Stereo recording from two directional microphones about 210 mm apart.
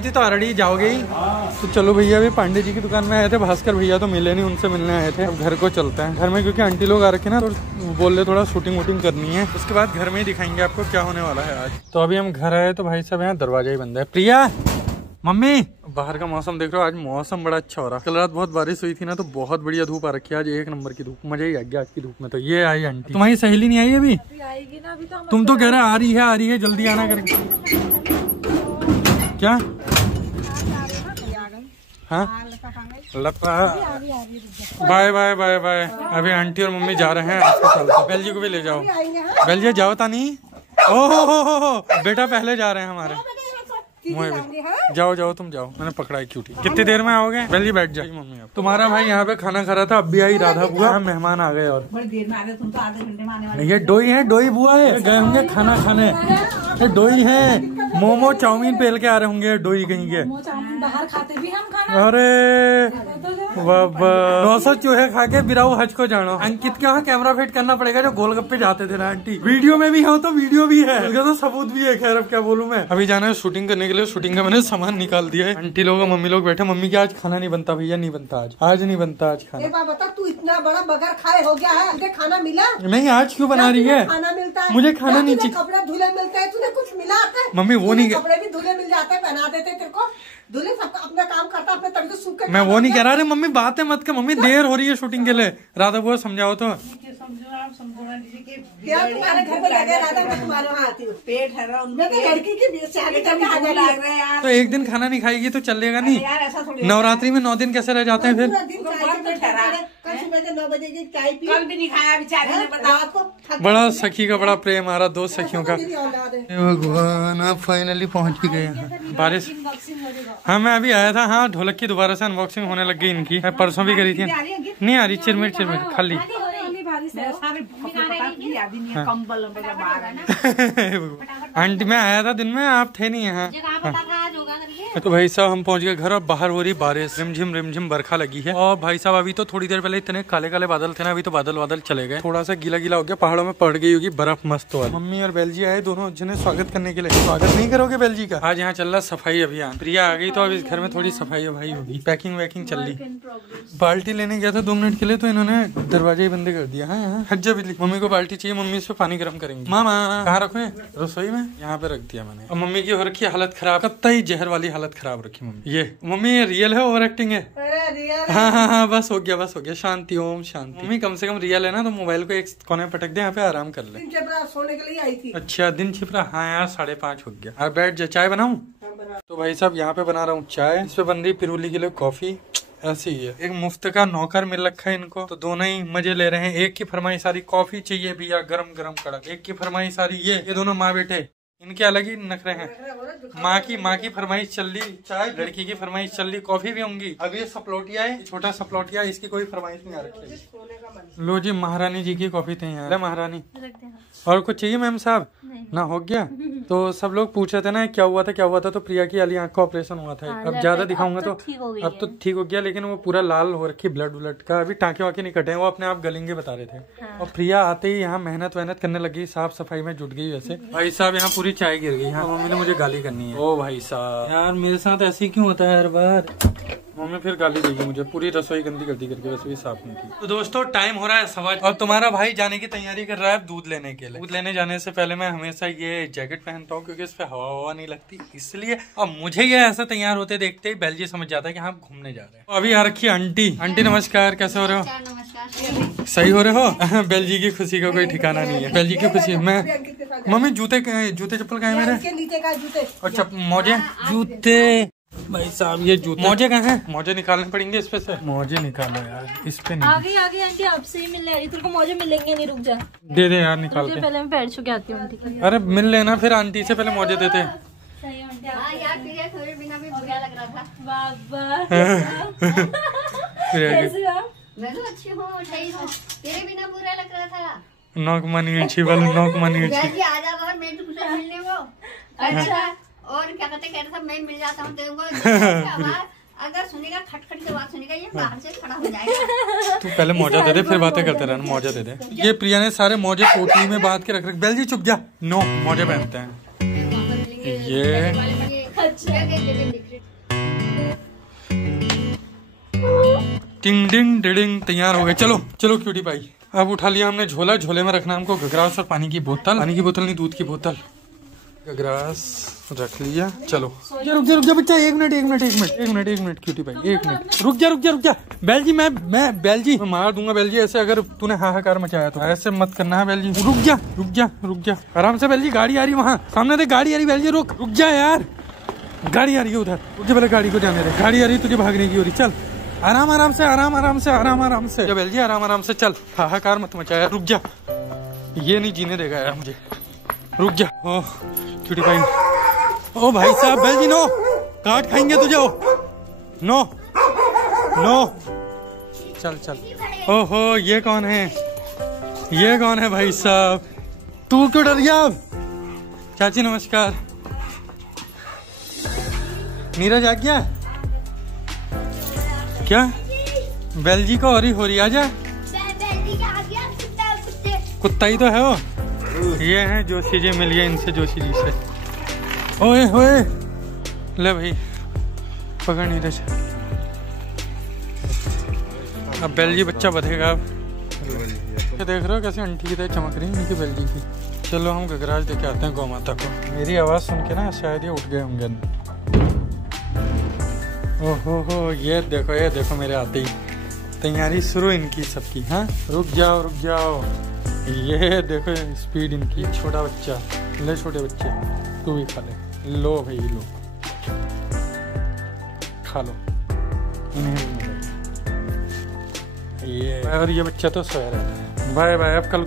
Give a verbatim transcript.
तो आरडी जाओगे ही तो चलो भैया, अभी पांडे जी की दुकान में आए थे, भास्कर भैया तो मिले नहीं, उनसे मिलने आए थे। अब घर को चलते हैं, घर में क्योंकि आंटी लोग आ रखे ना तो बोल रहे थोड़ा शूटिंग वूटिंग करनी है, उसके बाद घर में ही दिखाएंगे आपको क्या होने वाला है आज। तो अभी हम घर आए तो भाई साहब यहाँ दरवाजा ही बंद है। प्रिया मम्मी, बाहर का मौसम देख रहे हो, आज मौसम बड़ा अच्छा हो रहा है। कल रात बहुत बारिश हुई थी ना तो बहुत बढ़िया धूप आ रखी है, आज एक नंबर की धूप, मजा ही आ गया आज की धूप में। तो ये आई आंटी, तुम्हारी सहेली नहीं आई अभी? आएगी ना अभी तो, तुम तो कह रहे आ रही है आ रही है जल्दी आना करके। क्या हाँ बाय बाय बाय बाय। अभी आंटी और मम्मी जा रहे हैं अस्पताल, बेल जी को भी ले जाओ। बेल जी जाओ तानी, ओहो हो हो बेटा पहले जा रहे हैं हमारे, जाओ जाओ तुम जाओ, मैंने पकड़ा है क्यूटी। कितनी देर में आओगे? पहले बैठ जाओ मम्मी। अब तुम्हारा भाई यहाँ पे खाना खा रहा था, अब भी आई राधा बुआ, मेहमान आ गए और बड़ी देर में आ गए, तुम तो आधे घंटे में आने वाले। ये डोई है, डोई बुआ है, गए होंगे खाना खाने। ये डोई है, मोमो चाउमीन पहल के आ रहे होंगे डोई कहीं के, बाहर खाते भी हम खाना। अरे नौ सौ चूहे खा के बिराऊ हज को जानो। अंकित के यहाँ कैमरा फिट करना पड़ेगा, जो गोलगप्पे जाते थे ना आंटी, वीडियो में भी हो तो वीडियो भी है, तो सबूत भी है। खैर अब क्या बोलूं मैं। अभी जाना है शूटिंग करने के लिए, शूटिंग का मैंने सामान निकाल दिया है। आंटी लोग मम्मी लोग बैठे, मम्मी की आज खाना नहीं बनता भैया, नहीं बनता आज, आज नहीं बनता आज खाना। बता तू इतना बड़ा बगैर खाए हो गया है, तुझे खाना मिला नहीं? आज क्यों बना रही है? खाना मिलता है, मुझे खाना नहीं चाहिए। कपड़े धुले मिलते हैं, तुझे कुछ मिला है? मम्मी वो नहीं, कपड़े भी धुले मिल जाते हैं, पहना देते तेरे को, धुले सब अपना काम करता, अपने तभी तो सूख कर। मैं वो नहीं कह रहा, अरे मम्मी बातें मत कर, मम्मी देर हो रही है शूटिंग के लिए। राधा बुआ समझाओ तो। क्या तुम्हारे घर में लगे राधा, मैं तुम्हारे वहाँ आती हूँ, पेट है लड़की की तो एक दिन खाना नहीं खाएगी तो चलेगा नहीं यार, ऐसा थोड़ी। नवरात्रि में नौ दिन कैसे रह जाते हैं फिर? कल सुबह नौ बजे की चाय पी, कल भी नहीं खाया बेचारी ने, बताओ आपको। बड़ा सखी का बड़ा प्रेम आ रहा, दो सखियों का। भगवान फाइनली पहुँच गए यहाँ। बारिश, हाँ मैं अभी आया था। हाँ ढोलक की दोबारा से अनबॉक्सिंग होने लग गई इनकी, परसों भी करी थी, नहीं आ रही, चिरमिट चिरमिट खाली। आंटी मैं आया था दिन में, आप थे नहीं यहाँ। तो भाई साहब हम पहुंच गए घर और बाहर हो रही बारिश, रिमझिम रिमझिम बरखा लगी है। और भाई साहब अभी तो थोड़ी देर पहले इतने काले काले बादल थे ना, अभी तो बादल बादल चले गए, थोड़ा सा गीला गीला हो गया, पहाड़ों में पड़ गई होगी बर्फ मस्त हो। मम्मी और बेल जी आए, दोनों जिन्हें स्वागत करने के लिए। स्वागत नहीं करोगे बेल जी का? आज यहाँ चल रहा सफाई अभियान। प्रिया आ गई तो अब इस घर में थोड़ी सफाई भाई होगी, पैकिंग वैकिंग चल रही। बाल्टी लेने गया था दो मिनट के लिए तो इन्होंने दरवाजा ही बंद कर दिया। हाँ हज्जा बिजली, मम्मी को बाल्टी चाहिए, मम्मी इस पे पानी गर्म करेंगे। मामा कहाँ रखो? रसोई में, यहाँ पे रख दिया मैंने। और मम्मी की हो रखी हालत खराब, कत्तई जहर वाली हालत खराब रखी मम्मी। ये मम्मी ये रियल है ओवर एक्टिंग है? हाँ हाँ हाँ बस हो गया बस हो गया, शांति ओम शांति। मम्मी कम से कम रियल है ना, तो मोबाइल को एक कोने पटक दे, यहाँ पे आराम कर ले। दिन छिपरा सोने के लिए आई थी। अच्छा दिन छिपरा, हाँ यार साढ़े पाँच हो गया। अब बैठ जा, चाय बनाऊं? तो भाई साहब यहाँ पे बना रहा हूँ चाय, इस पे बन रही पिरूली के लिए कॉफी। ऐसे ही है, एक मुफ्त का नौकर मिल रखा है इनको, तो दोनों ही मजे ले रहे हैं। एक की फरमाइश सारी कॉफी चाहिए भैया गरम गरम कड़क, एक की फरमाइश सारी ये ये दोनों माँ बेटे, इनके अलग ही नखरे हैं। माँ की माँ की फरमाइश चल रही चाय, लड़की की फरमाइश चल रही कॉफी भी होंगी। अब ये सपलोटिया है, छोटा सपलोटिया, इसकी कोई फरमाइश नहीं आ रखी। लो जी महारानी जी की कॉफी थे यहाँ। महारानी और कुछ चाहिए मैम साहब? ना हो गया। तो सब लोग पूछ रहे थे ना क्या हुआ था क्या हुआ था, तो प्रिया की अली आँख का ऑपरेशन हुआ था। अब ज्यादा दिखाऊंगा तो अब तो ठीक हो गया, लेकिन वो पूरा लाल हो रखी ब्लड ब्लड का, अभी टाँके वाके नहीं कटे हैं, वो अपने आप गलेंगे बता रहे थे। हाँ। और प्रिया आते ही यहाँ मेहनत वहनत करने लगी, साफ सफाई में जुट गई। वैसे भाई साहब यहाँ पूरी चाय गिर गई। हाँ मम्मी ने मुझे गाली करनी है। ओ भाई साहब यार मेरे साथ ऐसे क्यों होता है हर बार, मम्मी फिर गाली देगी मुझे, पूरी रसोई गंदी कर दी करके, वैसे भी साफ नहीं की। तो दोस्तों टाइम हो रहा है सवा, और तुम्हारा भाई जाने की तैयारी कर रहा है दूध लेने के लिए। दूध लेने जाने से पहले मैं हमेशा ये जैकेट पहनता हूँ क्योंकि इस पे हवा हवा नहीं लगती, इसलिए। और मुझे ये ऐसा तैयार होते देखते ही बेलजी समझ जाता है कि हाँ घूमने जा रहे हैं। अभी आ रखी आंटी। आंटी नमस्कार, कैसे हो रहे हो? नमस्कार, सही हो रहे हो? बेलजी की खुशी का कोई ठिकाना नहीं है। बेलजी की खुशी मैं मम्मी जूते जूते चप्पल कहाँ है मेरे? अच्छा मोजे जूते भाई साहब, ये जूते मोजे कहाँ हैं? मोजे निकालने पड़ेंगे इस पे से। मोजे निकालो यार, इस पे नहीं। आगे आगे आंटी आपसे ही मिलने आ रही, तेरे को मोजे मिलेंगे नहीं, रुक जा। दे दे यार निकाल के। पहले मैं बैठ चुके आती हूँ आंटी। अरे मिल लेना फिर आंटी से, पहले मोजे देते। सही आंटी यार, थोड़े बिना भी बुरा लग रहा था। बाबा कैसे हो? मैं तो अच्छी हूँ, सही हूँ, तेरे बिना बुरा लग रहा था। नौक मानी अच्छी वाली, नौक मानी अच्छी। आ जा मैं तुमसे मिलने को। अच्छा और क्या कहते कह रहा था मैं मिल जाता हूँ तेरे को। अगर सुनेगा खटखट की बात सुनेगा, ये बाहर से खड़ा हो जाएगा। तू पहले मौजा दे दे फिर बातें करते रहना। मौजा दे दे। ये प्रिया ने सारे मौजे पोटली में बांध के रख रखे। बेलजी चुप जा। नो मौजे पहनते हैं ये। टिंग डिंग डिंग तैयार हो गए। चलो चलो क्यूटी पाई। अब उठा लिया हमने झोला। झोले में रखना हमको घग्रास और पानी की बोतल। पानी की बोतल नहीं, दूध की बोतल। घग्रास रख लिया। चलो रुक जा रुक जा बच्चा, एक मिनट एक मिनट एक मिनट एक मिनट एक मिनट क्यूटी भाई, एक मिनट रुक जा रुक जा रुक जा। बेलजी मैं मैं बेलजी मैं मार दूंगा बेलजी ऐसे, अगर तूने हाहाकार मचाया तो। ऐसे मत करना है बेलजी। रुक जा रुक जा रुक जा आराम से बेलजी। गाड़ी आ रही वहाँ सामने देख, गाड़ी आ रही। बेलजी रुक रुक जा यार, गाड़ी आ रही है उधर। रुक जा पहले, गाड़ी को जाने दे। गाड़ी आ रही तुझे भागने की हो रही। चल आराम आराम से आराम आराम से आराम आराम से बेलजी, आराम आराम से चल। हाहाकार मत मचाया। रुक जा, ये नहीं जीने देगा यार मुझे। रुक जा। ओह क्यूटी भाई, ओ भाई साहब बेलजी नो, काट खाएंगे तुझे। ओ नो नो चल चल। ओहो ये कौन है? ये कौन है भाई साहब? तू क्यों डर गया? अब चाची नमस्कार। नीरज आ गया क्या? बेलजी को हो रही हो रही आजा। कुत्ता ही तो है वो। ये हैं जोशी जी, मिल गए इनसे, जोशी जी से। ओए ओए ले भाई पकड़ नीरज। अब बेलजी बच्चा बधेगा। अब देख रहे हो कैसे आंटी की तरह चमक रही है इनकी बेलजी की। चलो हम घग्रास देके आते हैं गौ माता को। मेरी आवाज़ सुन के ना शायद ये उठ गए होंगे। ओहो हो ये देखो ये देखो मेरे आते ही तैयारी शुरू इनकी सबकी। हाँ रुक जाओ रुक जाओ। ये देखो स्पीड इनकी। छोटा बच्चा ले, छोटे बच्चे तू भी खा ले। लो भाई लो खा लो। ये और ये बच्चा तो सोया रहता है। Bye bye. अब कल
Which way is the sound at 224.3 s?
30° right (ahead or behind).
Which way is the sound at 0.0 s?
5° left (ahead or behind).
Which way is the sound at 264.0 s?
15° right (ahead or behind).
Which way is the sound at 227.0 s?
5° right (ahead or behind).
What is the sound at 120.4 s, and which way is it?
A man's voice, 5° left (ahead or behind).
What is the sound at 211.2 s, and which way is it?
Speech, 10° left (ahead or behind).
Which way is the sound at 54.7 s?
25° right (ahead or behind).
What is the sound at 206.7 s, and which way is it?
A man's voice, centre (ahead or behind).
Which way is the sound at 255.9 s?
Centre (ahead or behind).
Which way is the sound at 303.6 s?
5° left (ahead or behind).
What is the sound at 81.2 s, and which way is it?
Child singing, 20° right (ahead or behind).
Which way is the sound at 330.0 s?
15° right (ahead or behind).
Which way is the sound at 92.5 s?
5° left (ahead or behind).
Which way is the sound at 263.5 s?
Centre (ahead or behind).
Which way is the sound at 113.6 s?
5° left (ahead or behind).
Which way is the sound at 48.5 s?
10° right (ahead or behind).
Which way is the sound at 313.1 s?
5° left (ahead or behind).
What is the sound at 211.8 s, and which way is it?
A man's voice, 5° right (ahead or behind).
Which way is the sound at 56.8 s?
25° right (ahead or behind).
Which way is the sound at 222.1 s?
20° right (ahead or behind).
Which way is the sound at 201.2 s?
5° right (ahead or behind).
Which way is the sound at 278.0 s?
5° left (ahead or behind).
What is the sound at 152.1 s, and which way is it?
A man's voice, centre (ahead or behind).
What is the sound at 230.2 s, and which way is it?
Speech, centre (ahead or behind).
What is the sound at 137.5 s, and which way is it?
A man's voice, 5° left (ahead or behind).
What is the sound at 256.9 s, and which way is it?
Speech, 10° left (ahead or behind).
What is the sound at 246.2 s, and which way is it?
Speech, 5° left (ahead or behind).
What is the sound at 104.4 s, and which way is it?
A man's voice, 5° left (ahead or behind).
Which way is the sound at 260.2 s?
45° right (ahead or behind).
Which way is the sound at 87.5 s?
5° left (ahead or behind).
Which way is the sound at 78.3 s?
15° right (ahead or behind).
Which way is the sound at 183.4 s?
5° left (ahead or behind).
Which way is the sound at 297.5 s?
5° left (ahead or behind).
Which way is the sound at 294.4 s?
15° left (ahead or behind).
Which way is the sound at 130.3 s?
5° left (ahead or behind).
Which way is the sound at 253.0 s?
15° left (ahead or behind).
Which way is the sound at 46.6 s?
5° left (ahead or behind).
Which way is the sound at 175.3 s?
5° left (ahead or behind).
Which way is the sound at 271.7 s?
Centre (ahead or behind).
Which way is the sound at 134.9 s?
5° left (ahead or behind).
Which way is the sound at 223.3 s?
Centre (ahead or behind).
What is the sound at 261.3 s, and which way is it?
Speech, 30° right (ahead or behind).